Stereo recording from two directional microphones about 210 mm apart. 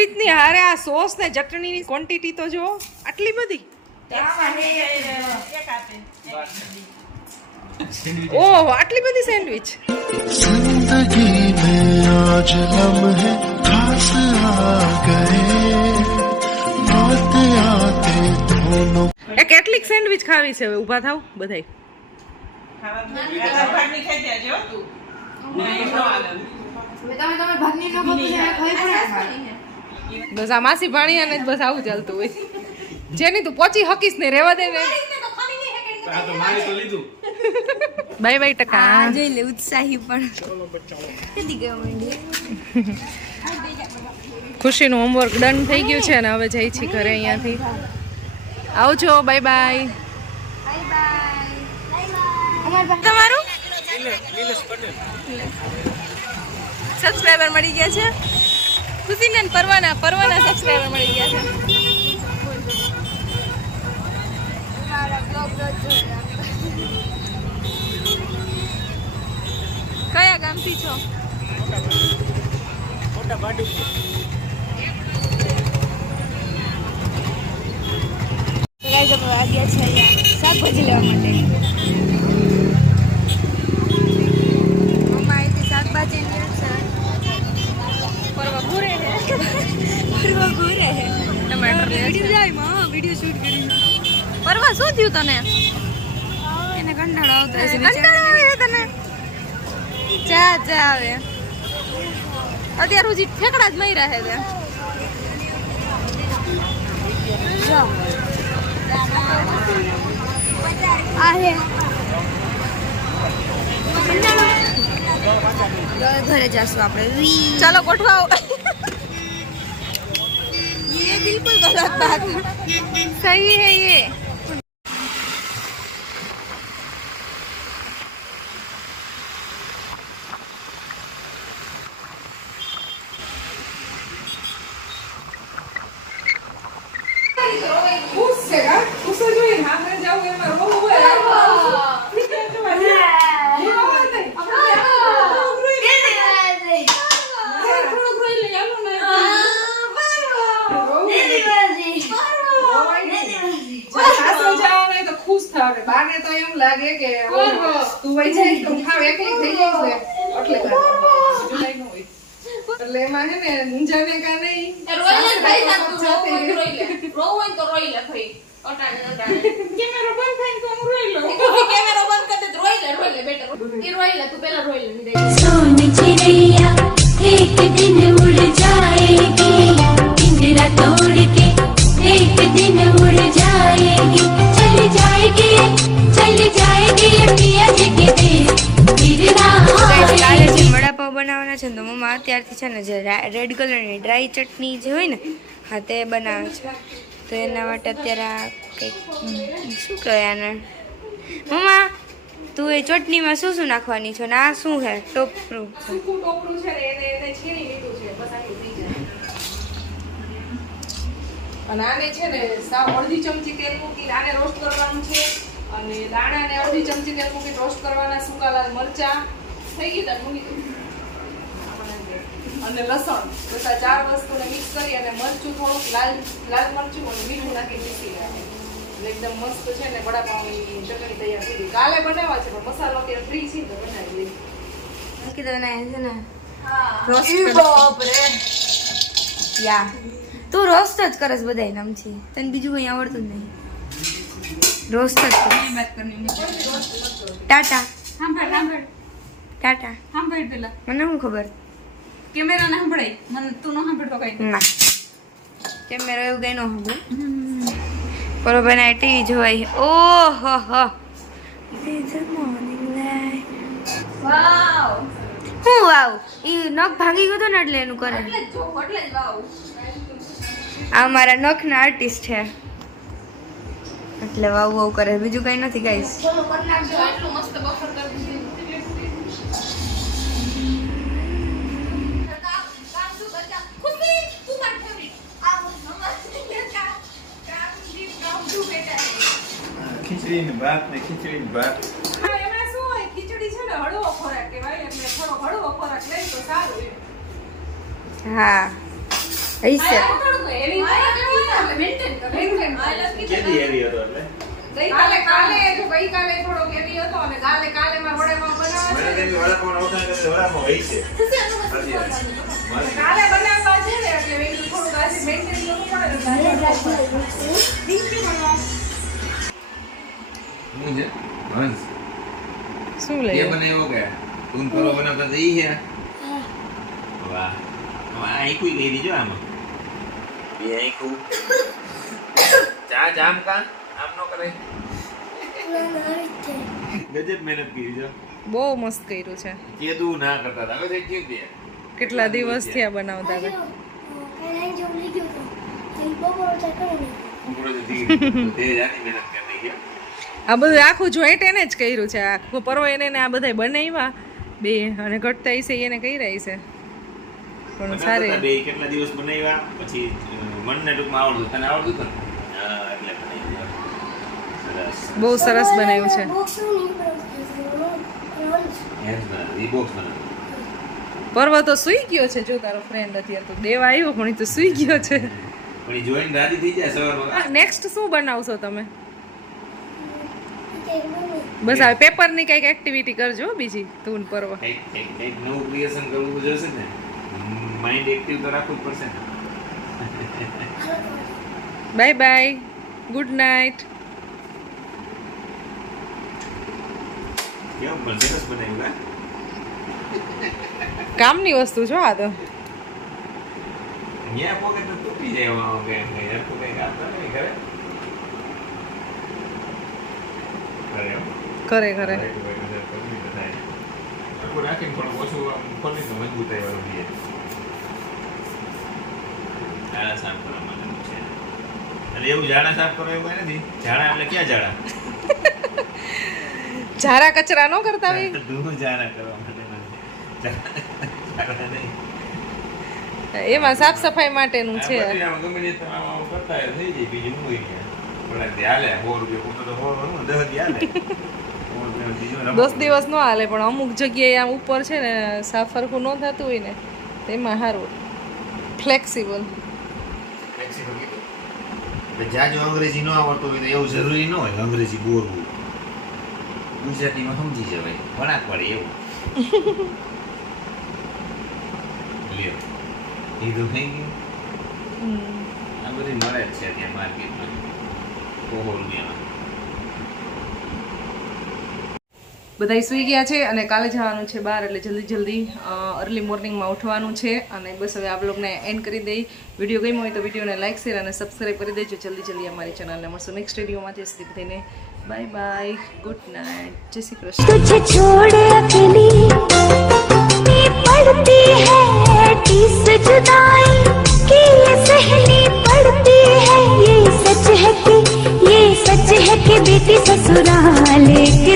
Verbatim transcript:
ની હારે આ સોસ ને ચટણીની ક્વોન્ટિટી તો જો આટલી બધી ઓહ આટલી બધી સેન્ડવિચ જિંદગી મેં આજ લમ્હે ખાસ આ ગયે આતે આતે દોનો એ કેટલીક સેન્ડવિચ ખાવી છે હવે ઊભા થાવ બધાય ખાવા ભાગની ખાઈ દેજો તું નહીં નો આલે મે તમે તમે ભાગની નો બધું ખાઈ પડે બસ આ માસી ભાણી અને બસ આવું ચાલતું હોય જેની તું પહોંચી હકીશ ને રેવા દે ને આ તો મારી તો લીધું બાય બાય ટકા આ જોઈ લે ઉત્સાહી પણ ચલો બચાવો કેદી ગયો મંડી ખુશીનું હોમવર્ક ડન થઈ ગયું છે ને હવે જઈ છી ઘરે અહીંયાથી આવજો બાય બાય બાય બાય તમારું નિલેશ પટેલ સબસ્ક્રાઇબર મળી ગયા છે ખુશીને પરવાના પરવાના સબસ્ક્રાઇબર મળી ગયા છે મારા બ્લોગ જોજો કયા ગામથી છો મોટા ભાડુ ગાઈસ અમે આવ્યા છે અહીંયા શાકભાજી લેવા માટે મમ્મા અહીંથી શાકભાજી લે છે પરવા ઘૂરે હે પરવા ઘૂરે હે ટમાટર વિડિયો જાય માં વિડિયો શૂટ કરી પરવા શું થયું તને એને કંટાળો આવતો છે કંટાળો આવે તને જા જા આવે અત્યાર સુધી ઠેકડા જ મઈ રહે છે જા આહે ઘરે જાશું આપણે ચાલો ગોઠવાઓ ये बिल्कुल गलत बात है सही है ये બાને તો એમ લાગે કે તું વઈ જાય તો ખાવ એકલી થઈ જાય છે એટલે જુલાઈ નો હોય એટલે એમાં હે ને મુંજાને કા નહીં રોઈ લે ભાઈ તું રોઈ લે રોવું તો રોઈ લે ભાઈ ઓટાને ઓટાને કેમેરો બંધ થાય તો હું રોઈ લઉં કેમેરો બંધ કરી દે રોઈ લે રોઈ લે બેટા ઈ રોઈ લે તું પહેલા રોઈ લે સોન चिड़िया एक दिन उड़ जाएगी पिंजरा तोड़ के एक दिन उड़ जाएगी चली जाएगी चली जाएगी पिया जी के देश फिर ना કાલે જે વડાપાવ બનાવવાના છે તો મમ્મા અત્યારથી છે ને જે રેડ કલરની ડ્રાય ચટણી જે હોય ને હા તે બનાવે છે તો એના માટે અત્યારે આ કંઈક શું કહેવાય આને મમ્મા તું એ ચટણીમાં શું શું નાખવાની છો ને આ શું છે ટોપરું સૂકું ટોપરું છે ને એને એને છીણી લીધું છે બસ આટલું થઈ જાય અને આને છે ને સાવ અડધી ચમચી તેલ મૂકીને આને રોસ્ટ કરવાનું છે અને દાણાને અડધી ચમચી તેલ મૂકીને રોસ્ટ કરવાના સૂકા લાલ મરચા થઈ ગઈ તાર મૂકી અને લસણ બસ આ ચાર વસ્તુને મિક્સ કરી અને મરચું થોડુંક લાલ લાલ મરચું અને મીઠું નાખી પીસી લેવાનું એકદમ મસ્ત છે ને વડાપાવની ચટણી તૈયાર થઈ ગઈ કાલે બનાવવા છે પણ મસાલો અત્યારે ફ્રી છે તો બનાવી લઈએ બાકી તો બનાવે છે ને હા રોસ્ટ બાપ રે યા તું રોસ્ટ જ કરસ બધાય નામ છે તને બીજું કંઈ આવડતું જ નહીં રોસ્ટ જ કર વાત કરની ટાટા સાંભળ સાંભળ ટાટા સાંભળ પેલા મને શું ખબર કેમેરા ના સંભળાય મને તું ન સંભળતો કઈ ના કેમેરા એવું કઈ ન સંભળે બરોબર ના ટીવી જોવાય ઓહો હો વાવ હું વાવ ઈ નખ ભાંગી ગયો તો ને એટલે એનું કરે એટલે જો એટલે જ વાવ આ મારા નખના આર્ટિસ્ટ છે એટલે વાવ વાવ કરે બીજું કઈ નથી ગાઈસ ચલો કરી નાખજો એટલું મસ્ત બફર કરી દીધું કામ કામ તું બચા ખુશી તું માર ફેવરિટ આ નમસ્તે કામ કામ જી કામ તું બેટા ખીચડી ને ભાત ને ખીચડી ને ભાત એમાં શું હોય ખીચડી છે ને હળવો ખોરાક કહેવાય એટલે થોડો હળવો ખોરાક લઈ તો સારું હા ऐसे થોડું હેવી એટલે મેન્ટેન કર મેન્ટેન કેદી હેવી હતો એટલે ગઈ કાલે કાલે જો ગઈ કાલે થોડો હેવી હતો અને કાલે કાલે માં વડાપાવ બનાવવા છે મને વડાપાવ ઓછા કરે વડાપાવ હોય છે કાલે બનાવવા છે ને એટલે મેં થોડું આજે મેન્ટેન કરવું પડે નીચે બનાવ મુજે બસ શું લે ये बने हो गया तुम करो बनाता सही है वाह आई कोई ले लीजिए आम ये आई को चा जाम का आम नो करे गजब मेहनत की जो બહુ મસ્ત કર્યું છે કેદું ના કરતા હતા હવે કેવું દે કેટલા દિવસ થયા બનાવતા હતા કાલે જો લઈ ગયો તો એ બહુ ઓછા કરે ને પૂરો દી તે જાની મહેનત કરી છે આ બધું આખું જોઈન્ટ એને જ કર્યું છે આખું પરો એને ને આ બધાય બનાવ્યા બે અને ઘટતા છે એને કર્યા છે પણ સારે બે કેટલા દિવસ બનાવ્યા પછી મનને ટૂંકમાં આવડતું તને આવડતું હતું હા એટલે બનાવ્યું સરસ બહુ સરસ બનાવ્યું છે પર્વ તો સુઈ ગયો છે જો તારો ફ્રેન્ડ અત્યારે તો દેવા આવ્યો પણ તો સુઈ ગયો છે પણ જોઈન રાજી થઈ જાય સવારમાં નેક્સ્ટ શું બનાવશો તમે બસ આ પેપર ની કઈક એક્ટિવિટી કરજો બીજી તું પર્વ કઈક કઈક નવું ક્રિએશન કરવું જોશે ને માઇન્ડ એક્ટિવ તો રાખવું જ પડશે બાય બાય ગુડ નાઇટ કેમ બનસરસ બનાવ્યું કામની વસ્તુ છો આ તો ન્યા પોકેટ તો તૂટી જાય આવો કે યાર તો કઈ કામ કરે કરે કરે કરે તો રાખીને પણ ઓછું ફોનની તો મજબૂતાઈ વાળું છે ઝાડા સાફ કરવા માટે છે અને એવું ઝાડા સાફ કરવા એવું નથી ઝાડા એટલે ક્યાં ઝાડા ઝાડા કચરા નો કરતા હોય દૂર ઝાડા કરવા માટે એમાં સાફ સફાઈ માટેનું છે ગમે તે આમ કરતા થઈ જાય બીજું કોઈ નહીં પણ હાલે સો રૂપિયા તો દસ હાલે દસ દિવસ નો હાલે પણ અમુક જગ્યાએ આમ ઉપર છે ને સાફ સરખું ન થતું હોય ને તેમાં સારું ફ્લેક્સિબલ જાજો અંગ્રેજી ન આવડતું હોય તો એવું જરૂરી ન હોય અંગ્રેજી બોલવું ગુજરાતીમાં સમજી જવાય વણાક પડે એવું લ્યો લીધું થઈ ગયું આ બધી મળે જ છે ત્યાં માર્કેટમાં ઓહો રૂપિયામાં બધા સૂઈ ગયા છે અને કાલે જવાનું છે બહાર એટલે જલ્દી જલ્દી અર્લી મોર્નિંગમાં ઉઠવાનું છે અને બસ હવે આ બ્લોગને એન્ડ કરી દઈ વિડીયો ગમ્યો હોય તો વિડીયોને લાઇક શેર અને સબસ્ક્રાઈબ કરી દેજો જલ્દી જલ્દી અમારી ચેનલને મળશું નેક્સ્ટ વિડીયોમાં ત્યાં સુધી બધાને બાય બાય ગુડ નાઇટ જય શ્રી કૃષ્ણ तुझे छोड़ अकेली पड़ती है टीस जुदाई की ये सहनी पड़ती है ये सच है कि ये सच है कि बेटी ससुराल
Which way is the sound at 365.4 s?
5° left (ahead or behind).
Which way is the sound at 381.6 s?
10° left (ahead or behind).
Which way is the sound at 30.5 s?
Centre (ahead or behind).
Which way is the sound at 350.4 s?
5° left (ahead or behind).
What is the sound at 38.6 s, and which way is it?
A woman's voice, 50° left (ahead or behind).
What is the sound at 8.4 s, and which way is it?
Music, 5° left (ahead or behind).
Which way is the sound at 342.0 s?
5° left (ahead or behind).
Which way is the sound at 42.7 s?
5° left (ahead or behind).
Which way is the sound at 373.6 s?
10° left (ahead or behind).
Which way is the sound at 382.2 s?
5° left (ahead or behind).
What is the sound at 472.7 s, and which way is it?
A woman's voice, centre (ahead or behind).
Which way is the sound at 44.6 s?
5° left (ahead or behind).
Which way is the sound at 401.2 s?
Centre (ahead or behind).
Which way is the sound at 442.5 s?
Centre (ahead or behind).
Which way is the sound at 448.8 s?
Centre (ahead or behind).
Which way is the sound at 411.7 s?
Centre (ahead or behind).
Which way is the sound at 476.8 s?
Centre (ahead or behind).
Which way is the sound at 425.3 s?
5° left (ahead or behind).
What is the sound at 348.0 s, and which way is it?
A woman's voice, 5° left (ahead or behind).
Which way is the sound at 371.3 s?
5° left (ahead or behind).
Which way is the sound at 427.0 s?
Centre (ahead or behind).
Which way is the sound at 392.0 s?
5° left (ahead or behind).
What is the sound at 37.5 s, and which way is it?
A woman's voice, centre (ahead or behind).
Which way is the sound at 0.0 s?
5° left (ahead or behind).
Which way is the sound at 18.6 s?
Centre (ahead or behind).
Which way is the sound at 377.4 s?
10° left (ahead or behind).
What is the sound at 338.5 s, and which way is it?
A woman's voice, 5° left (ahead or behind).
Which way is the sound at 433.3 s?
Centre (ahead or behind).